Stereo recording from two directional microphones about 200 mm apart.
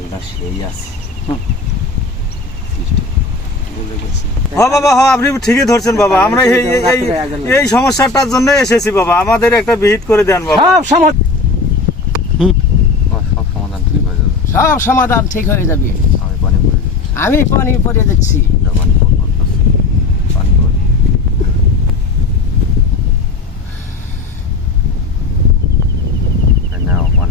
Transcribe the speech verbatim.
এটা সেই আছে হ্যাঁ বাবা, হ্যাঁ আপনি ঠিকই ধরছেন বাবা। আমরা এই এই সমস্যাটার জন্য এসেছি বাবা, আমাদের একটা বিহিত করে দেন বাবা। সব সমাধান ঠিক হয়ে যাবে, সব সমাধান ঠিক হয়ে যাবে। আমি পানি পরে দিচ্ছি।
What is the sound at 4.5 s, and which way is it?
Speech, 15° left (ahead or behind).